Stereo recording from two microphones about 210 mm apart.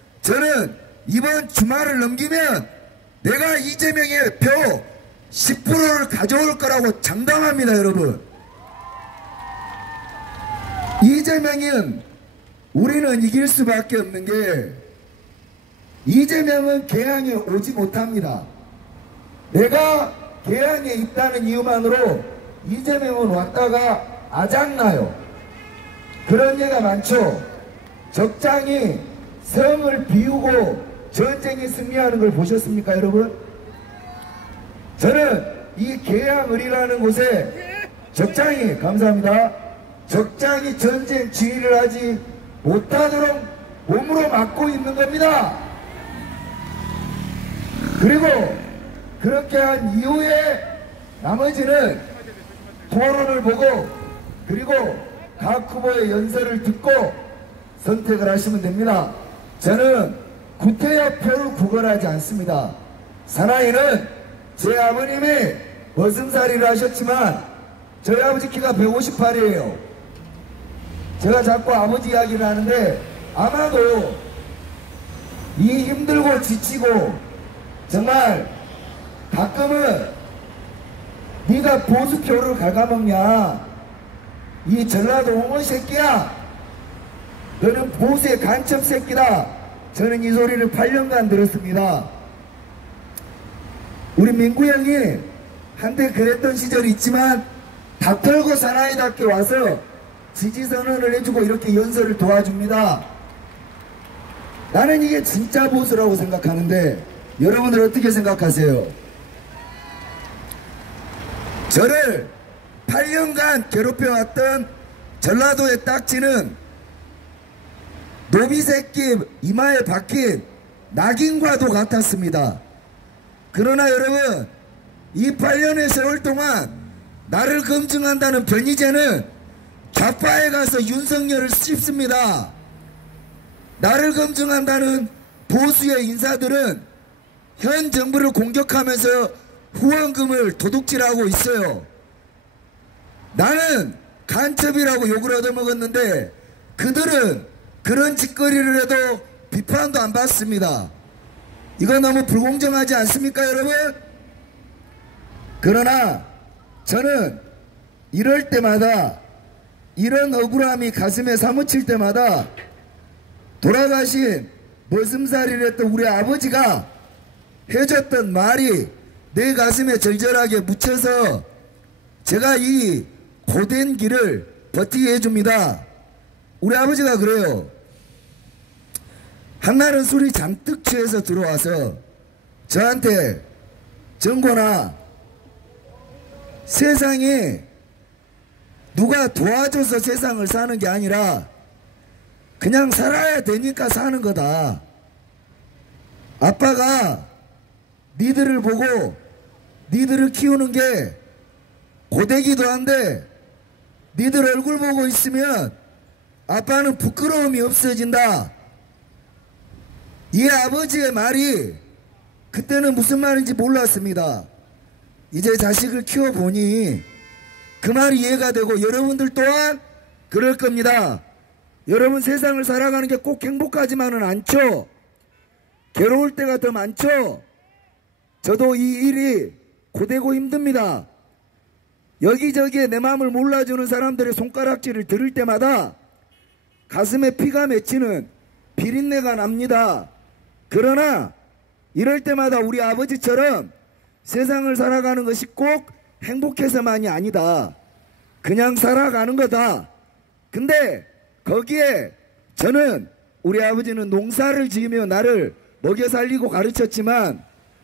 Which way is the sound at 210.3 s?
50° right (ahead or behind).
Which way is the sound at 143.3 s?
55° right (ahead or behind).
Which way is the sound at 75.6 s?
30° right (ahead or behind).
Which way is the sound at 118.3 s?
55° right (ahead or behind).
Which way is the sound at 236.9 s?
55° right (ahead or behind).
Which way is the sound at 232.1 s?
55° right (ahead or behind).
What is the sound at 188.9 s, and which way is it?
A man's voice, 50° right (ahead or behind).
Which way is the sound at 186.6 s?
50° right (ahead or behind).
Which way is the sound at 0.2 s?
55° right (ahead or behind).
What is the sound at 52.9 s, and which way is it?
A man's voice, 30° right (ahead or behind).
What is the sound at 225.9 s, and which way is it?
A man's voice, 55° right (ahead or behind).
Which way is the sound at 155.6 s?
45° right (ahead or behind).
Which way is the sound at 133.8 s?
55° right (ahead or behind).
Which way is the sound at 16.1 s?
55° right (ahead or behind).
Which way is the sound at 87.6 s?
40° right (ahead or behind).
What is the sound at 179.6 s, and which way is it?
A man's voice, 55° right (ahead or behind).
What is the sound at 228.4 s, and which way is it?
A man's voice, 55° right (ahead or behind).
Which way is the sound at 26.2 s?
30° right (ahead or behind).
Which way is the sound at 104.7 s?
40° right (ahead or behind).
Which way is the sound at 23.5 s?
25° right (ahead or behind).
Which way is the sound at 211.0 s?
50° right (ahead or behind).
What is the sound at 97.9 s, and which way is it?
A man's voice, 40° right (ahead or behind).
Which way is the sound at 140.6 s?
55° right (ahead or behind).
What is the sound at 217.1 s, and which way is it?
Music, 35° right (ahead or behind).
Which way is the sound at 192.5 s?
50° right (ahead or behind).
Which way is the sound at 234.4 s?
55° right (ahead or behind).